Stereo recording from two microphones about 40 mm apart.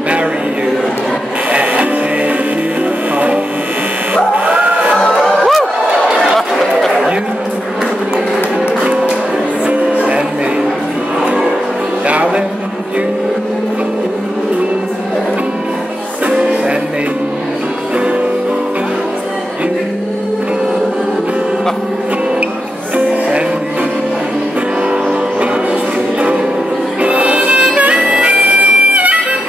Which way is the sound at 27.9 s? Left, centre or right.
Right.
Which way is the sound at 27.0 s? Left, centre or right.
Right.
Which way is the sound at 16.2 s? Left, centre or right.
Right.